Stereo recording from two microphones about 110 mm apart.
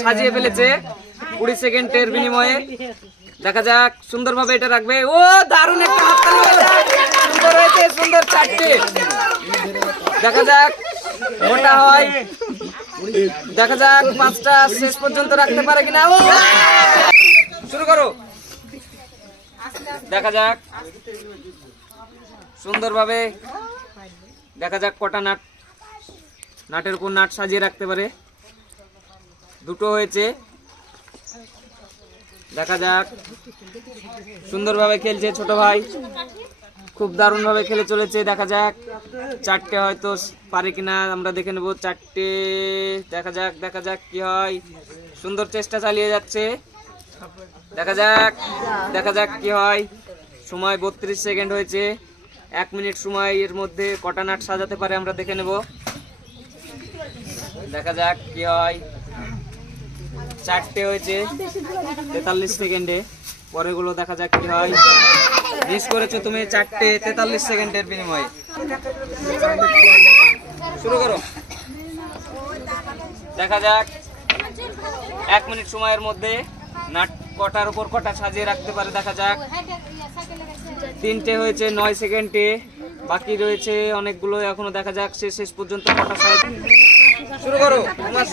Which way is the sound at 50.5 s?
5° left (ahead or behind).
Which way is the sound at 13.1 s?
50° left (ahead or behind).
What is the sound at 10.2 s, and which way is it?
Speech, 15° left (ahead or behind).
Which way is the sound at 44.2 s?
5° left (ahead or behind).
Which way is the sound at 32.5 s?
25° left (ahead or behind).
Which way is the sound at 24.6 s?
10° left (ahead or behind).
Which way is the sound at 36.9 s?
25° left (ahead or behind).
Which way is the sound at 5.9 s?
35° left (ahead or behind).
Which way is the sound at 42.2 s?
40° left (ahead or behind).